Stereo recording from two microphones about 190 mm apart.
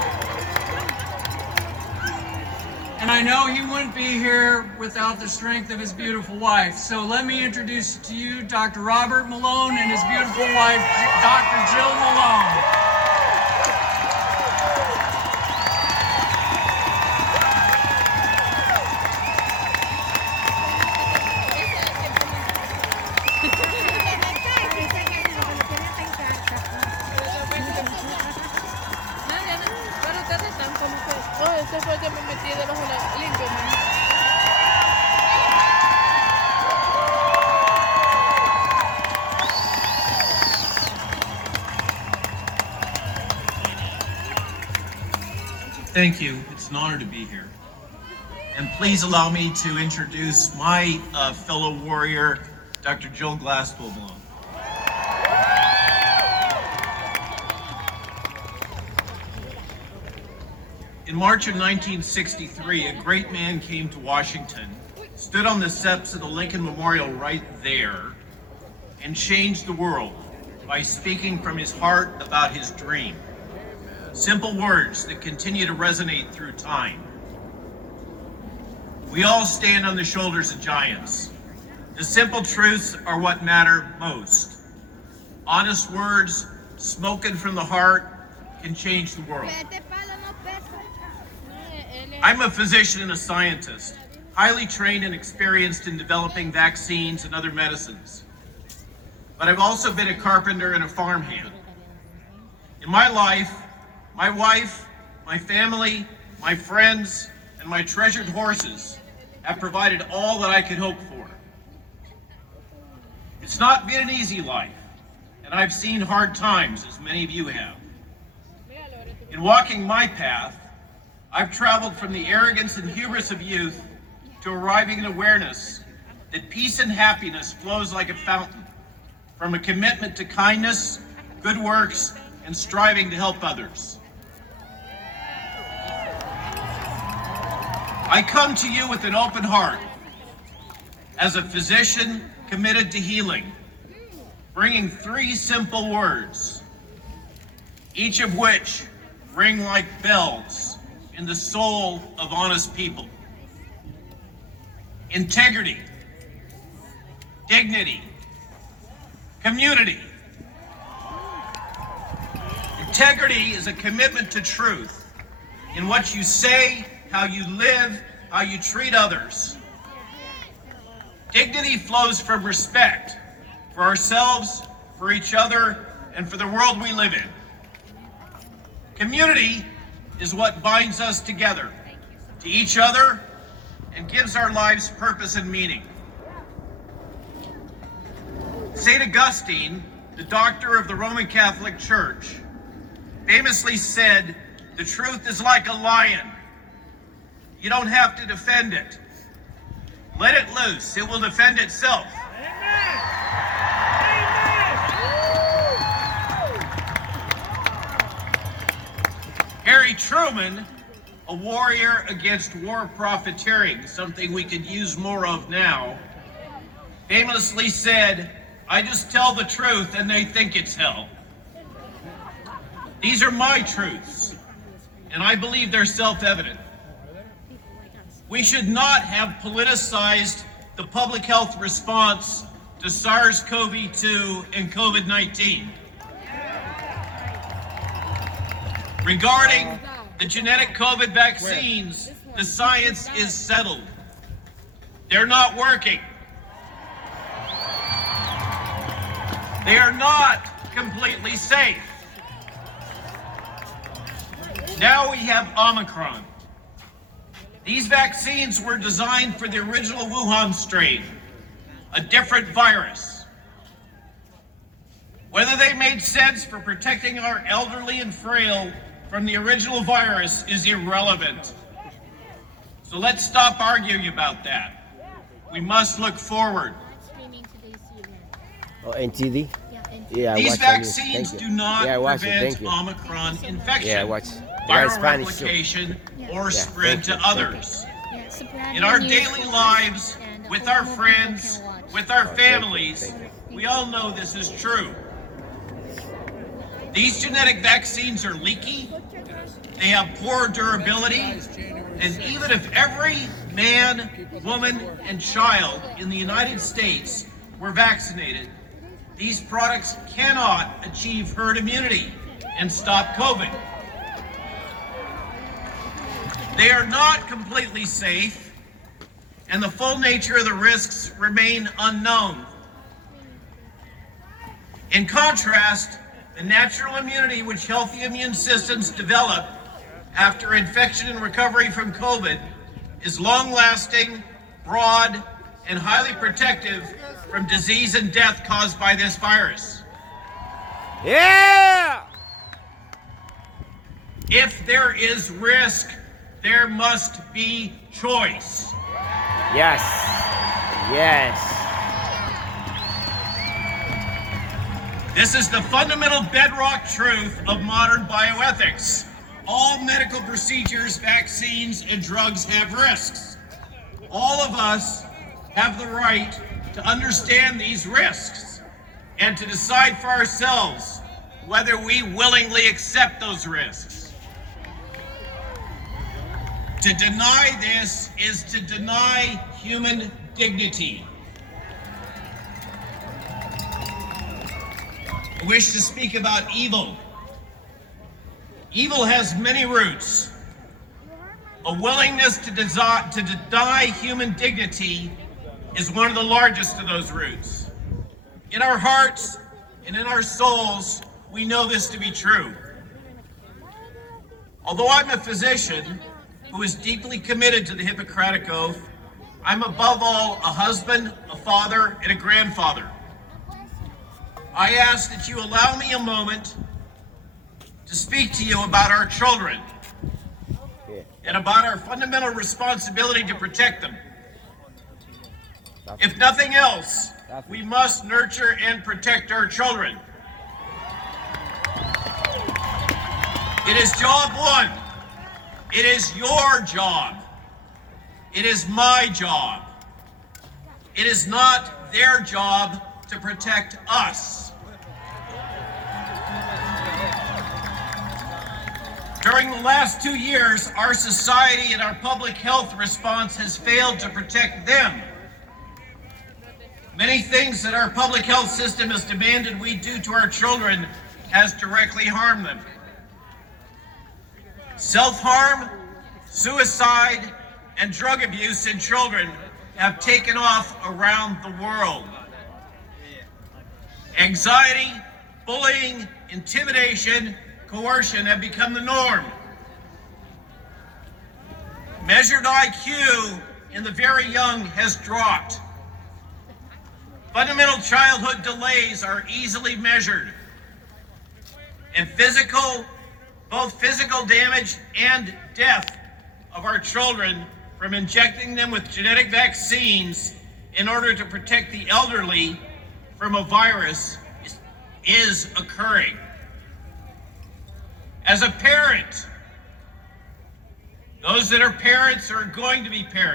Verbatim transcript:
And I know he wouldn't be here without the strength of his beautiful wife. So let me introduce to you Doctor Robert Malone and his beautiful wife, Doctor Jill Malone. Ese fue el que me metí debajo de la limpia, Thank you. It's an honor to be here. And please allow me to introduce my uh, fellow warrior, Doctor Jill Glasspool Malone. In March of nineteen sixty-three, a great man came to Washington, stood on the steps of the Lincoln Memorial right there, and changed the world by speaking from his heart about his dream. Simple words that continue to resonate through time. We all stand on the shoulders of giants. The simple truths are what matter most. Honest words, spoken from the heart, can change the world. I'm a physician and a scientist, highly trained and experienced in developing vaccines and other medicines. But I've also been a carpenter and a farmhand. In my life, my wife, my family, my friends, and my treasured horses have provided all that I could hope for. It's not been an easy life, and I've seen hard times, as many of you have. In walking my path, I've traveled from the arrogance and hubris of youth to arriving in awareness that peace and happiness flows like a fountain from a commitment to kindness, good works, and striving to help others. I come to you with an open heart as a physician committed to healing, bringing three simple words, each of which ring like bells in the soul of honest people. Integrity, dignity, community. Integrity is a commitment to truth in what you say, how you live, how you treat others. Dignity flows from respect for ourselves, for each other, and for the world we live in. Community is what binds us together to each other and gives our lives purpose and meaning. Saint Augustine, the doctor of the Roman Catholic Church, famously said, "The truth is like a lion. You don't have to defend it. Let it loose, it will defend itself." Amen. Harry Truman, a warrior against war profiteering, something we could use more of now, famously said, "I just tell the truth and they think it's hell." These are my truths, and I believe they're self-evident. We should not have politicized the public health response to SARS CoV two and COVID nineteen. Regarding the genetic COVID vaccines, the science is settled. They're not working. They are not completely safe. Now we have Omicron. These vaccines were designed for the original Wuhan strain, a different virus. Whether they made sense for protecting our elderly and frail from the original virus is irrelevant. So let's stop arguing about that. We must look forward. Oh, N T V? Yeah, these vaccines do not yeah, prevent Omicron infection, yeah, watch. viral replication, or yeah, spread to others. In our daily lives, with our friends, with our families, we all know this is true. These genetic vaccines are leaky, they have poor durability, and even if every man, woman, and child in the United States were vaccinated, these products cannot achieve herd immunity and stop COVID. They are not completely safe, and the full nature of the risks remain unknown. In contrast, the natural immunity which healthy immune systems develop after infection and recovery from COVID is long-lasting, broad, and highly protective from disease and death caused by this virus. Yeah! If there is risk, there must be choice. Yes. Yes. This is the fundamental bedrock truth of modern bioethics. All medical procedures, vaccines, and drugs have risks. All of us have the right to understand these risks and to decide for ourselves whether we willingly accept those risks. To deny this is to deny human dignity. I wish to speak about evil. Evil has many roots. A willingness to, desi- to deny human dignity is one of the largest of those roots. In our hearts and in our souls, we know this to be true. Although I'm a physician who is deeply committed to the Hippocratic Oath, I'm above all a husband, a father, and a grandfather. I ask that you allow me a moment to speak to you about our children and about our fundamental responsibility to protect them. If nothing else, we must nurture and protect our children. It is job one. It is your job. It is my job. It is not their job to protect us. During the last two years, our society and our public health response has failed to protect them. Many things that our public health system has demanded we do to our children has directly harmed them. Self-harm, suicide, and drug abuse in children have taken off around the world. Anxiety, bullying, intimidation, coercion have become the norm. Measured I Q in the very young has dropped. Fundamental childhood delays are easily measured. And physical, both physical damage and death of our children from injecting them with genetic vaccines in order to protect the elderly from a virus is, is occurring. As a parent, those that are parents or are going to be parents,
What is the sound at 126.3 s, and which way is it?
Speech, 10° left (ahead or behind).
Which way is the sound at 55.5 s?
75° left (ahead or behind).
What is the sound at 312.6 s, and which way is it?
A man's voice, 10° right (ahead or behind).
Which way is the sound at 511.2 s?
10° left (ahead or behind).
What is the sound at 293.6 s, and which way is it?
A man's voice, 10° right (ahead or behind).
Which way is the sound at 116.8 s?
10° right (ahead or behind).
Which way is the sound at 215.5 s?
10° left (ahead or behind).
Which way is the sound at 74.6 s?
10° right (ahead or behind).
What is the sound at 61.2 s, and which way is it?
A man's voice, 5° right (ahead or behind).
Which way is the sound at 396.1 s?
10° left (ahead or behind).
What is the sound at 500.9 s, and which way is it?
A man's voice, 5° right (ahead or behind).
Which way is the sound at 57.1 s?
80° left.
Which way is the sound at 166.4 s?
5° right (ahead or behind).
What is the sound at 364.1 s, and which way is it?
A man's voice, 15° left (ahead or behind).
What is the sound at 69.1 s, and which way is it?
A man's voice, 10° right (ahead or behind).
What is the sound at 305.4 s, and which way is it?
A man's voice, 10° right (ahead or behind).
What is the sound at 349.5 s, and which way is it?
Speech, 10° left (ahead or behind).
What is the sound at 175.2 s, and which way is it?
A man's voice, 10° left (ahead or behind).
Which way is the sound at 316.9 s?
10° right (ahead or behind).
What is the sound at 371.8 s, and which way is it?
A man's voice, 5° right (ahead or behind).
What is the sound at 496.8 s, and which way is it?
A man's voice, 10° left (ahead or behind).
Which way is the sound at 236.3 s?
65° left (ahead or behind).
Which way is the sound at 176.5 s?
10° right (ahead or behind).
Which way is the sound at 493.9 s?
10° right (ahead or behind).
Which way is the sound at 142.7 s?
5° right (ahead or behind).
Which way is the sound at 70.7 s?
10° right (ahead or behind).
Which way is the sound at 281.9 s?
15° right (ahead or behind).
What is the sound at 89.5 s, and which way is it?
Vehicle, 55° right (ahead or behind).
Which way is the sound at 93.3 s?
10° right (ahead or behind).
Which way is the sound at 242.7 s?
15° right (ahead or behind).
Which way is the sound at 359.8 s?
55° left (ahead or behind).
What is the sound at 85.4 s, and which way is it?
A man's voice, 10° right (ahead or behind).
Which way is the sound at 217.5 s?
10° left (ahead or behind).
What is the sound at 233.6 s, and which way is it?
A man's voice, 10° right (ahead or behind).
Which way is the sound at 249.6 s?
10° right (ahead or behind).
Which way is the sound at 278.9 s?
15° right (ahead or behind).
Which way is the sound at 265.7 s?
10° left (ahead or behind).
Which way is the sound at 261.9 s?
10° left (ahead or behind).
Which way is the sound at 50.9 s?
10° left (ahead or behind).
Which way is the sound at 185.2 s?
45° right (ahead or behind).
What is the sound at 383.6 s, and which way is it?
Run, 55° left (ahead or behind).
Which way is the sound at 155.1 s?
10° left (ahead or behind).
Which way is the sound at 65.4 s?
10° right (ahead or behind).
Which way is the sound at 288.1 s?
60° left (ahead or behind).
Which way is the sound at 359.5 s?
35° left (ahead or behind).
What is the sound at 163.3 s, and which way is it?
Speech, 5° right (ahead or behind).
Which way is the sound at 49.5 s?
90° right.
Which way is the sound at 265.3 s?
10° left (ahead or behind).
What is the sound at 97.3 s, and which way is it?
A man's voice, 10° right (ahead or behind).